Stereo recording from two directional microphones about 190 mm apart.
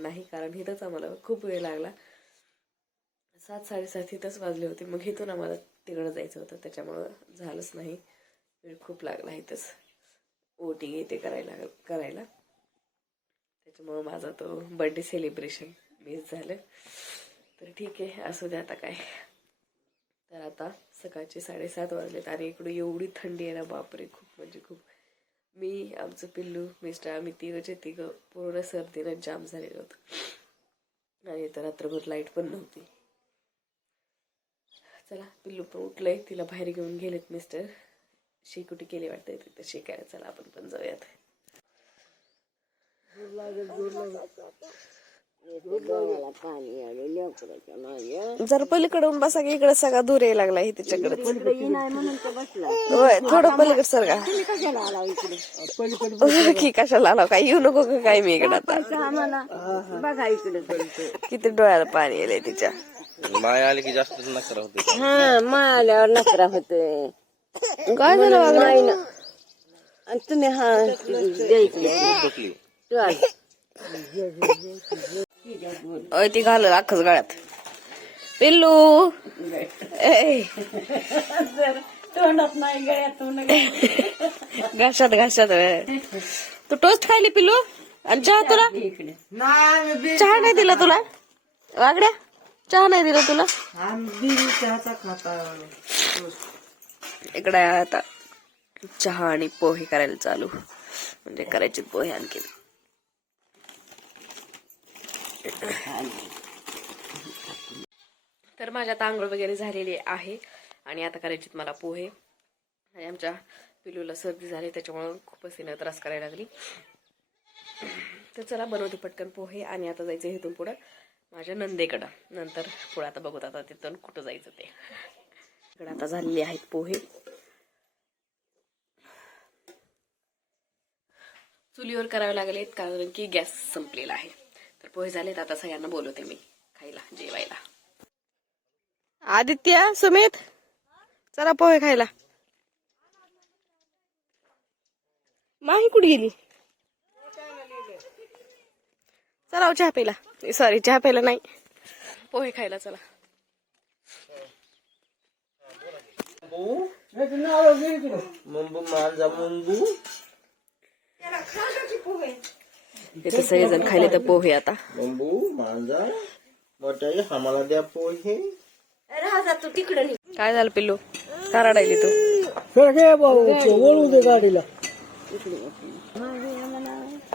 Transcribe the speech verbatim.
नाही, कारण इथंच आम्हाला खूप वेळ लागला. सात साडेसात इथंच वाजले होते. मग इथून आम्हाला तिकडं जायचं होतं, त्याच्यामुळं झालंच नाही. वेळ खूप लागला इथंच वोटिंग इथे करायला करायला त्याच्यामुळं माझा तो बर्थडे सेलिब्रेशन मिस झालं. तर ठीक आहे, असू दे आता काय. तर आता सकाळचे साडेसात वाजलेत आणि इकडे एवढी थंडी आहे ना, बापरे, खूप म्हणजे खूप. मी, आमचं पिल्लू, मिस्टर, आम्ही तिघंचे तिघं पूर्ण सर्दीनं जाम झालेलं होतं. आणि तर रात्रभर लाईट पण नव्हती. चला, पिल्लू पण उठलंय, तिला बाहेर घेऊन गेलेत मिस्टर. शेकुटी केली वाटतं तिथं शेकायला. चला आपण पण जाऊयात. जर पलीकडून बसा की इकडे सगळा दूर यायला लागला आहे त्याच्याकडे. थोडं पलीकडे सरका की कशाला आला काय, येऊ नको का काय मी इकडे. आता बघा इकडे किती डोळ्याला पाणी येलंय तिच्या. माय आली की जास्त नखरा होते. हा, माय आल्यावर नखरा होते. काय झालं वागलं आणि तुम्ही हा अय ती घाल अख्खच गळ्यात. पिल्लू तोंडात नाही गळ्यात घाशात घाशात. तू टोस्ट खायली पिल्लू? आणि चहा तुला चहा नाही दिला तुला? वागड्या चहा नाही दिला तुला? इकडे आता चहा आणि पोहे करायला चालू, म्हणजे करायचे पोहे आणखी. तर माझ्या आता आंघोळ वगैरे झालेली आहे आणि आता करायची मला पोहे. आणि आमच्या पिलूला सर्दी झाली त्याच्यामुळे खूपच तिनं त्रास करायला लागली. तर चला बनवते पटकन पोहे आणि आता जायचं इथून पुढं माझ्या नंदेकडं. नंतर पुढे आता बघूत आता तिथून कुठं जायचं ते. इकडे आता झालेले आहेत पोहे. चुलीवर करावे लागलेत कारण की गॅस संपलेला आहे. तर पोहे झालेत, आता सगळ्यांना बोलवते मी खायला, जेवायला. आदित्य, सुमित, चला पोहे खायला. माही कुठे गेली? चला चहा प्यायला, सॉरी चहा प्यायला नाही, पोहे खायला चला. इथे सगळेजण खायले तर पोहे. आता आम्हाला द्या पोहे. तू तिकडे काय झालं पिल्लू? का रडायली तू? वळू दे गाडीला.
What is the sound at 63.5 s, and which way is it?
Speech, 50° right (ahead or behind).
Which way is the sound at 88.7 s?
30° left (ahead or behind).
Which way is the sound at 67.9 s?
15° right (ahead or behind).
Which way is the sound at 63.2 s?
20° right (ahead or behind).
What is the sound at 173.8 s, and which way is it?
A woman's voice, 35° left (ahead or behind).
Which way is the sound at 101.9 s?
5° left (ahead or behind).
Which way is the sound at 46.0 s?
25° right (ahead or behind).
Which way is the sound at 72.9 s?
10° right (ahead or behind).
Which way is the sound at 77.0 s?
15° right (ahead or behind).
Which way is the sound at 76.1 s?
Centre (ahead or behind).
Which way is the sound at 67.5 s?
25° right (ahead or behind).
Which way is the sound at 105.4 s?
5° left (ahead or behind).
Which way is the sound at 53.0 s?
10° right (ahead or behind).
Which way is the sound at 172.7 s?
15° left (ahead or behind).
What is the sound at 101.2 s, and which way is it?
Speech, 25° left (ahead or behind).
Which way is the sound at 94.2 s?
15° left (ahead or behind).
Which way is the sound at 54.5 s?
35° right (ahead or behind).